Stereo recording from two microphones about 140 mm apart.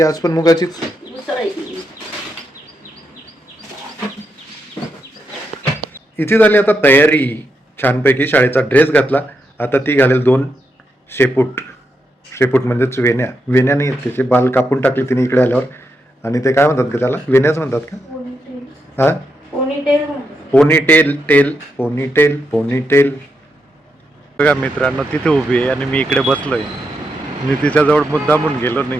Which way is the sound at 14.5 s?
15° left (ahead or behind).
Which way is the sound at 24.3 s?
10° left (ahead or behind).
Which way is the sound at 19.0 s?
20° left (ahead or behind).